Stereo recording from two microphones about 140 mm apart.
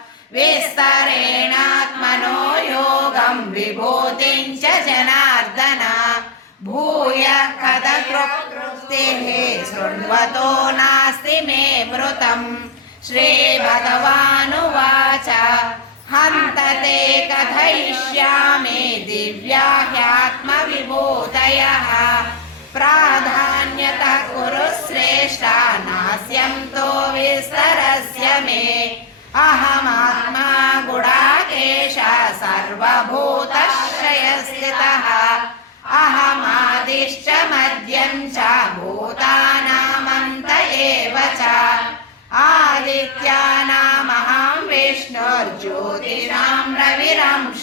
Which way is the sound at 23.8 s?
30° left (ahead or behind).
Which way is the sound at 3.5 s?
25° left (ahead or behind).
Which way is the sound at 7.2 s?
20° left (ahead or behind).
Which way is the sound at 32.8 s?
20° left (ahead or behind).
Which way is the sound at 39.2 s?
25° left (ahead or behind).